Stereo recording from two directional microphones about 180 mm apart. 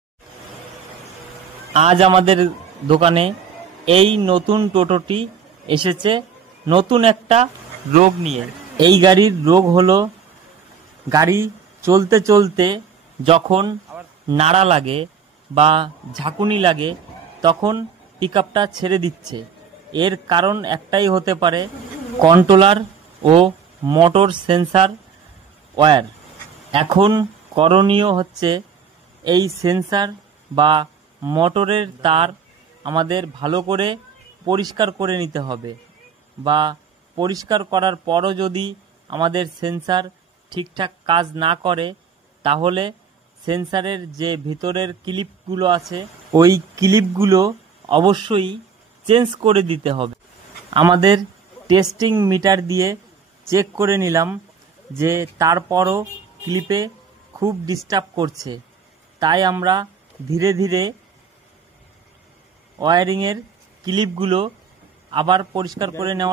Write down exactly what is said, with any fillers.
आज आमादेर दोकाने এই নতুন টোটোটি এসেছে নতুন একটা রোগ নিয়ে। এই গাড়ির রোগ হলো গাড়ি চলতে চলতে যখন নাড়া লাগে বা ঝাঁকুনি লাগে তখন পিকআপটা ছেড়ে দিচ্ছে। এর কারণ একটাই হতে পারে কন্ট্রোলার ও মোটর সেন্সার ওয়্যার। এখন করণীয় হচ্ছে এই সেন্সার বা মোটরের তার আমাদের ভালো করে পরিষ্কার করে নিতে হবে, বা পরিষ্কার করার পরও যদি আমাদের সেন্সার ঠিকঠাক কাজ না করে তাহলে সেন্সারের যে ভিতরের ক্লিপগুলো আছে ওই ক্লিপগুলো অবশ্যই চেঞ্জ করে দিতে হবে। আমাদের টেস্টিং মিটার দিয়ে চেক করে নিলাম যে তারপরও ক্লিপে খুব ডিস্টার্ব করছে, তাই আমরা ধীরে ধীরে ওয়্যারিংয়ের ক্লিপগুলো আবার পরিষ্কার করে নেওয়া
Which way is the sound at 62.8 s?
25° right (ahead or behind).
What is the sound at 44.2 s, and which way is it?
A man's voice, 25° right (ahead or behind).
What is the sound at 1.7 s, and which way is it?
A man's voice, 35° right (ahead or behind).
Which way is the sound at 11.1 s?
15° right (ahead or behind).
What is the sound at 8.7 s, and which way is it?
A man's voice, 25° right (ahead or behind).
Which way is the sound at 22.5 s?
30° right (ahead or behind).